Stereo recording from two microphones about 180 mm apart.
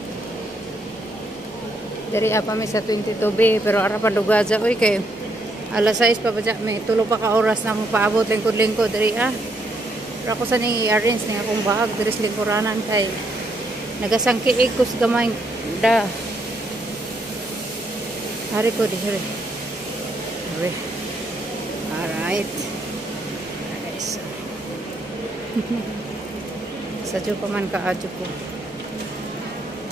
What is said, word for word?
Dari apa may sa twenty-two B pero ara pa dugaja oy kay alas sais pa ba may tulo pa ka oras na akong paabot lingkod-lingkod dari ah. Pero ako sa ning i-arrange ning akong bahag diri sa lingkuranan kay nagasangkiig ko sa gamay da. Hari ko diri. Ari. Alright. Guys. Sadyo pa man ka adyo ko.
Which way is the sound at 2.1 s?
15° left (ahead or behind).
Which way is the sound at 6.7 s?
15° right (ahead or behind).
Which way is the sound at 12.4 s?
15° right (ahead or behind).